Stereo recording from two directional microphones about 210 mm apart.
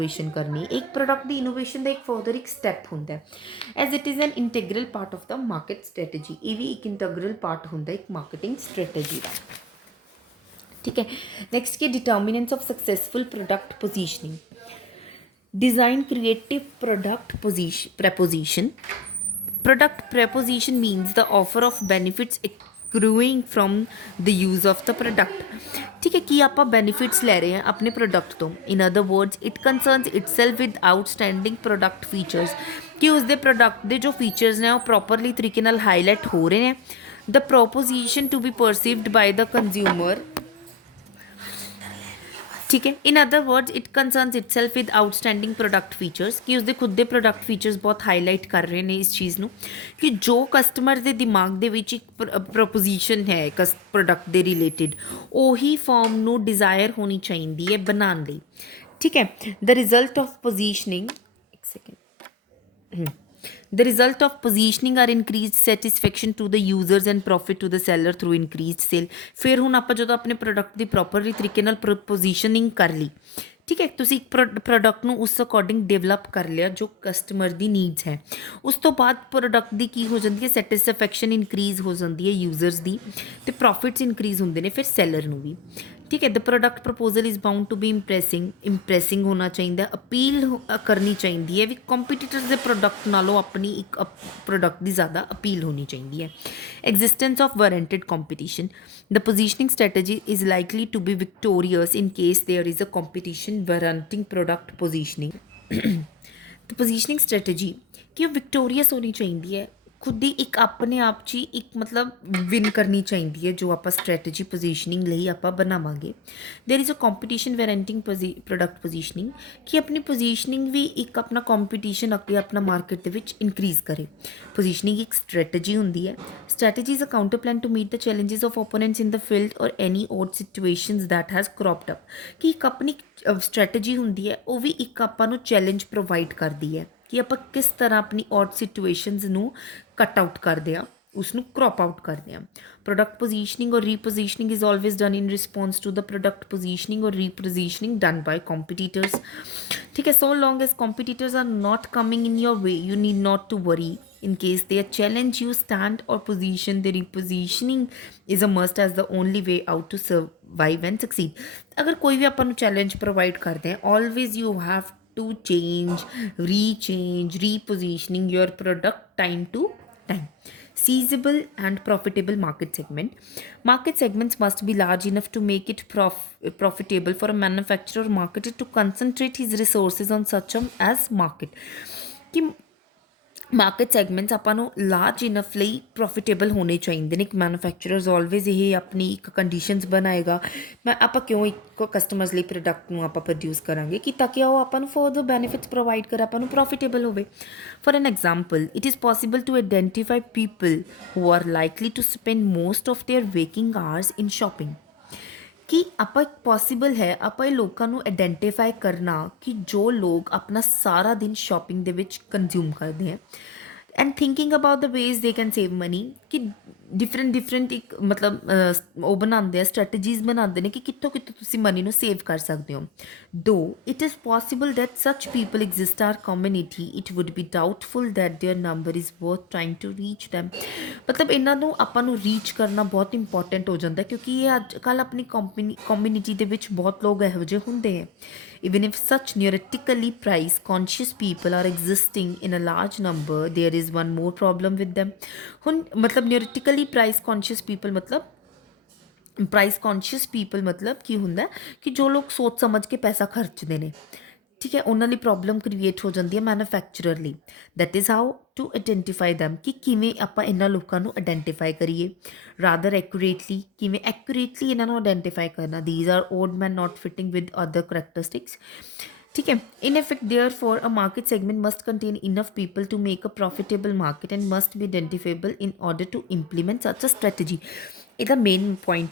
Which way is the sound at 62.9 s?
35° left (ahead or behind).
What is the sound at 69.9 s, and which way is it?
Speech, 55° left (ahead or behind).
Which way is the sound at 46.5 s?
60° left (ahead or behind).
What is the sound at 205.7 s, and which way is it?
Speech, 60° left (ahead or behind).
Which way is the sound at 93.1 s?
55° left (ahead or behind).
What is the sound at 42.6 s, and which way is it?
A woman's voice, 60° left (ahead or behind).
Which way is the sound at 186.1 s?
55° left (ahead or behind).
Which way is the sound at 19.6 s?
55° left (ahead or behind).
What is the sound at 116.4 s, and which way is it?
A woman's voice, 55° left (ahead or behind).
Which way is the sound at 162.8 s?
55° left (ahead or behind).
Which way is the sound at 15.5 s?
30° left (ahead or behind).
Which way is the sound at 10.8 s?
20° left (ahead or behind).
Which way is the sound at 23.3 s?
55° left (ahead or behind).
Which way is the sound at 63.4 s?
50° left (ahead or behind).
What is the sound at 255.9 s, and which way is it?
A woman's voice, 60° left (ahead or behind).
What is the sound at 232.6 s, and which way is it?
A woman's voice, 60° left (ahead or behind).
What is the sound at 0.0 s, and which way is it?
A woman's voice, 25° left (ahead or behind).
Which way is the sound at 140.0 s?
55° left (ahead or behind).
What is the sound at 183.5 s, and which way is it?
A woman's voice, 50° left (ahead or behind).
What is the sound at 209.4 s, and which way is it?
A woman's voice, 60° left (ahead or behind).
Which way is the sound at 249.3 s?
60° left (ahead or behind).